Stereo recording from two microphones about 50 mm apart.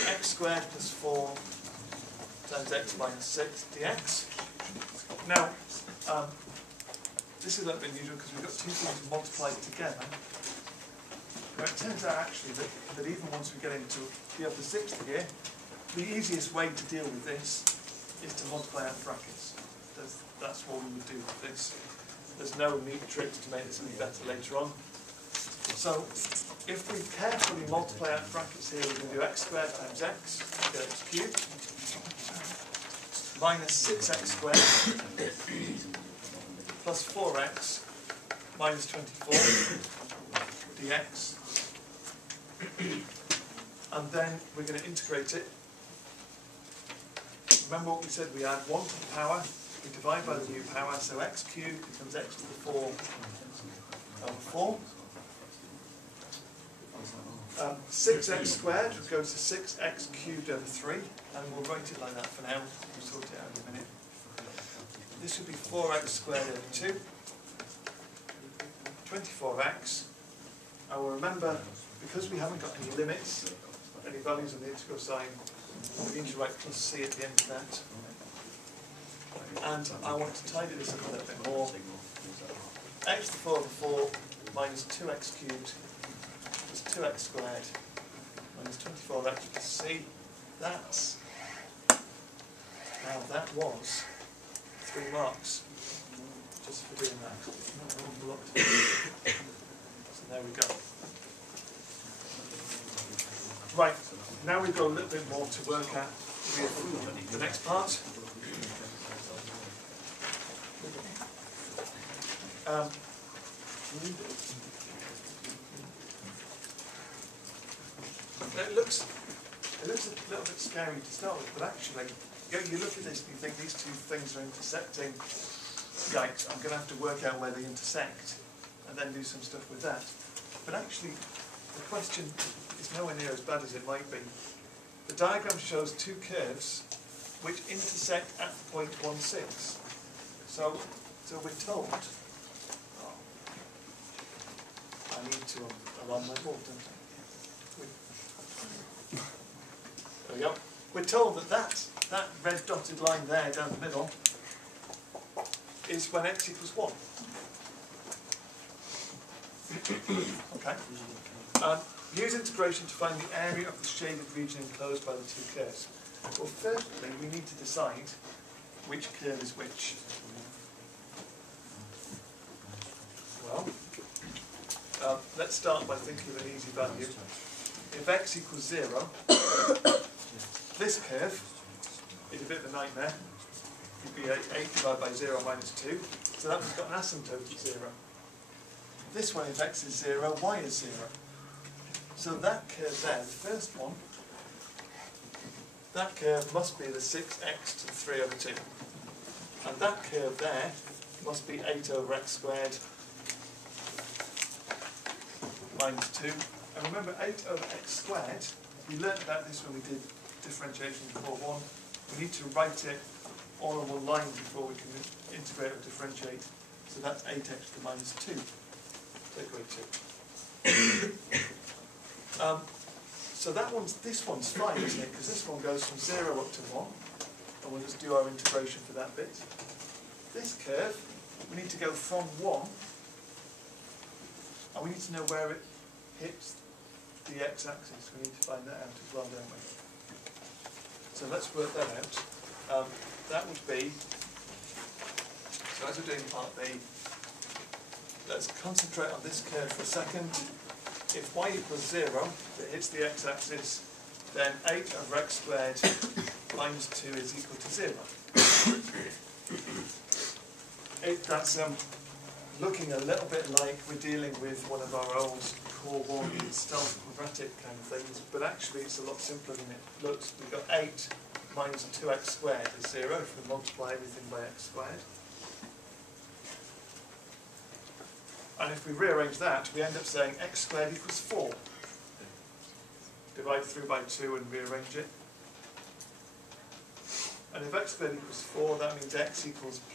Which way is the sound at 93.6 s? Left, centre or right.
Centre.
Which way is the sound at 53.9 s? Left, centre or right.
Centre.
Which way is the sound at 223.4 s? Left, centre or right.
Centre.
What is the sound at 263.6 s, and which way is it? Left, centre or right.
Speech, centre.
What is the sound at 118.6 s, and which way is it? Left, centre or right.
Speech, centre.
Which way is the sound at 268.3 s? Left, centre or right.
Centre.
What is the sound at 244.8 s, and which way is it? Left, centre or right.
Pigeon, centre.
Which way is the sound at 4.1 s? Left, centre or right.
Centre.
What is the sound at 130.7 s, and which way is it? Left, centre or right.
Speech, centre.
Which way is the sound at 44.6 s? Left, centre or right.
Centre.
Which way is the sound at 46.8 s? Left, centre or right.
Centre.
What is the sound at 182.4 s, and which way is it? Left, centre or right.
Speech, centre.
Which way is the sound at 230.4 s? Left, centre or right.
Centre.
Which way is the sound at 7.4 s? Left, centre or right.
Centre.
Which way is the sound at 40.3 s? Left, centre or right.
Centre.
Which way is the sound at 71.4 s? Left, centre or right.
Centre.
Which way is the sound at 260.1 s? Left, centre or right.
Left.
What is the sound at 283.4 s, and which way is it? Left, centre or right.
Speech, centre.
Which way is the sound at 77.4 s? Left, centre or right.
Centre.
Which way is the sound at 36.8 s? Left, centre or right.
Centre.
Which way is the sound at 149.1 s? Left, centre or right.
Left.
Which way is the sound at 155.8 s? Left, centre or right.
Centre.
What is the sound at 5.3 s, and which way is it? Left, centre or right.
Speech, centre.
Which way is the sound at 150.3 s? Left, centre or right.
Centre.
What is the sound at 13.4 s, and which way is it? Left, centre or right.
Speech, centre.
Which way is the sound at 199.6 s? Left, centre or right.
Centre.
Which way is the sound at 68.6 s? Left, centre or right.
Centre.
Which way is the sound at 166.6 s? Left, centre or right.
Left.